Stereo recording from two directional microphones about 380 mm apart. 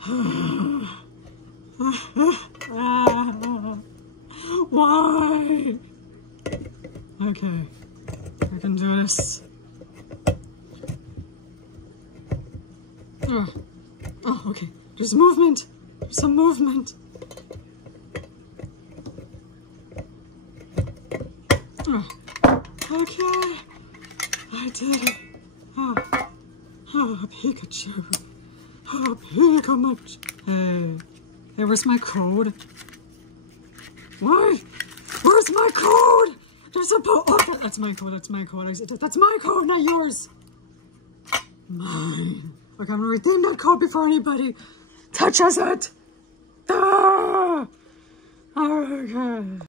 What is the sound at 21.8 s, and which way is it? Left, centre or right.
Dishes, centre.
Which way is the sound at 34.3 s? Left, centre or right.
Centre.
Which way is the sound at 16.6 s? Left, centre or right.
Centre.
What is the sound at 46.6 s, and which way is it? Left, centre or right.
Groan, centre.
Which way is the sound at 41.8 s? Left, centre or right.
Centre.